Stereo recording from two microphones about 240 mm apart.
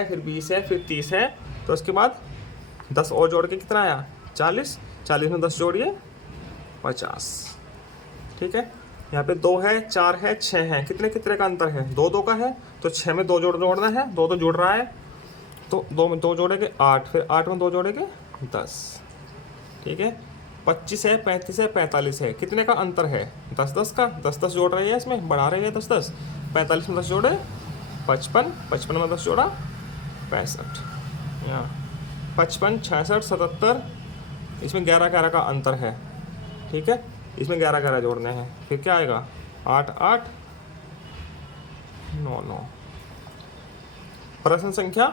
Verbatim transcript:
फिर बीस है, फिर तीस है, तो उसके बाद दस और जोड़ के कितना आया चालीस, चालीस में दस जोड़िए पचास। ठीक है, यहाँ पे दो है, चार है, छः है, कितने कितने का अंतर है, दो दो का है, तो छः में दो जोड़ जोड़ना है, दो तो जुड़ रहा है, तो दो में दो जोड़ेंगे आठ, फिर आठ में दो जोड़ेंगे दस। ठीक है, पच्चीस है, पैंतीस है, पैंतालीस है, कितने का अंतर है, दस दस का, दस दस जोड़ रही है, इसमें बढ़ा रही है दस दस, पैंतालीस में दस जोड़े पचपन, पचपन में दस जोड़ा पैंसठ, यहाँ पचपन, छियासठ, सतहत्तर, इसमें ग्यारह ग्यारह का अंतर है। ठीक है, इसमें ग्यारह ग्यारह जोड़ने हैं, फिर क्या आएगा आठ आठ नौ नौ। प्रश्न संख्या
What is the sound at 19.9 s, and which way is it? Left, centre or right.
Speech, left.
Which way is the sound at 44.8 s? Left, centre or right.
Centre.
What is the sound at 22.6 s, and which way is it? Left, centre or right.
Speech, left.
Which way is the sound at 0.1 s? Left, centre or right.
Centre.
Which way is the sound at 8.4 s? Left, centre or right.
Centre.